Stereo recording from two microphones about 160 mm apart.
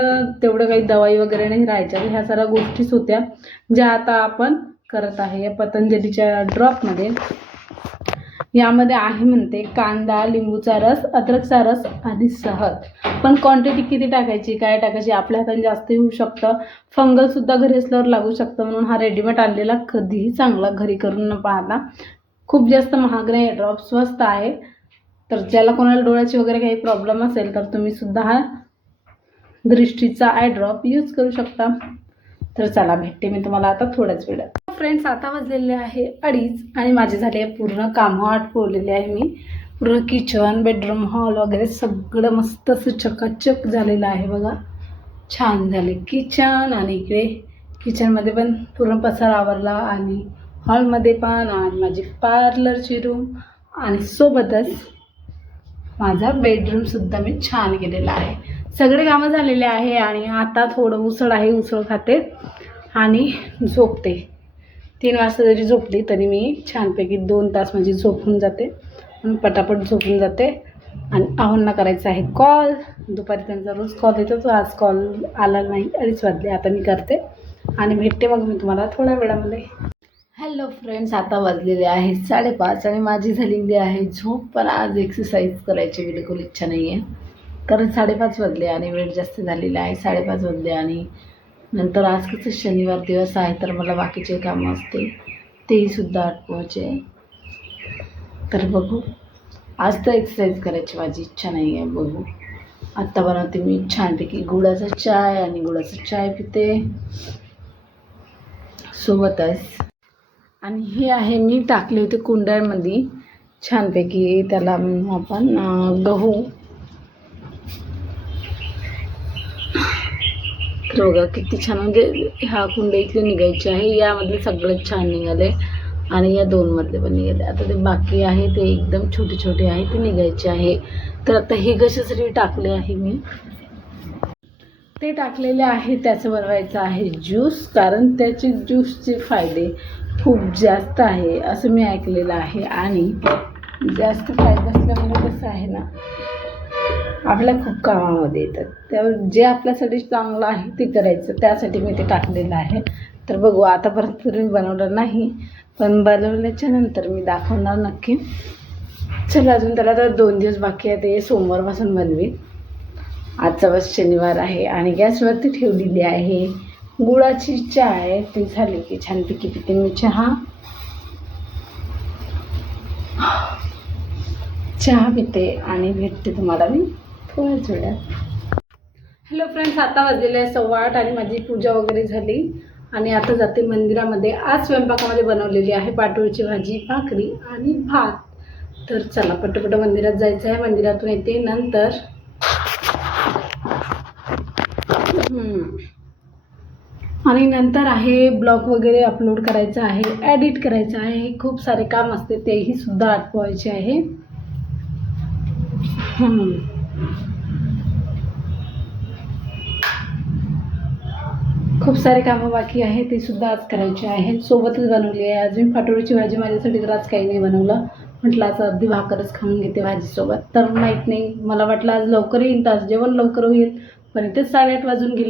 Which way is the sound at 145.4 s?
15° right (ahead or behind).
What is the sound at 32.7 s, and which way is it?
A woman's voice, 10° right (ahead or behind).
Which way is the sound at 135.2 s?
10° right (ahead or behind).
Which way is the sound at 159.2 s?
10° right (ahead or behind).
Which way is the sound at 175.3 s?
15° right (ahead or behind).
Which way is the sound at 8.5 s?
10° right (ahead or behind).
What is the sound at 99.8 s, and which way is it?
A woman's voice, 5° right (ahead or behind).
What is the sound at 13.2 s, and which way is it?
A woman's voice, centre (ahead or behind).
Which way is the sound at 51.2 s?
20° right (ahead or behind).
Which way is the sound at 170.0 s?
Centre (ahead or behind).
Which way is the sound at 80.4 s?
5° right (ahead or behind).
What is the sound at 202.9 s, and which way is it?
A woman's voice, 15° right (ahead or behind).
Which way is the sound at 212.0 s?
5° right (ahead or behind).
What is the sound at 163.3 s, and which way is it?
A woman's voice, 10° right (ahead or behind).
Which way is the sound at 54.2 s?
10° left (ahead or behind).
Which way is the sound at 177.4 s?
Centre (ahead or behind).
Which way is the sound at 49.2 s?
10° left (ahead or behind).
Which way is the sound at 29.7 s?
Centre (ahead or behind).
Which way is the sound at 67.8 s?
5° right (ahead or behind).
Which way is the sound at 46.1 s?
15° right (ahead or behind).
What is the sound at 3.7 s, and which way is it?
A woman's voice, 5° right (ahead or behind).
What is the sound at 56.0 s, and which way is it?
A woman's voice, 5° left (ahead or behind).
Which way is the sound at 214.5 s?
10° right (ahead or behind).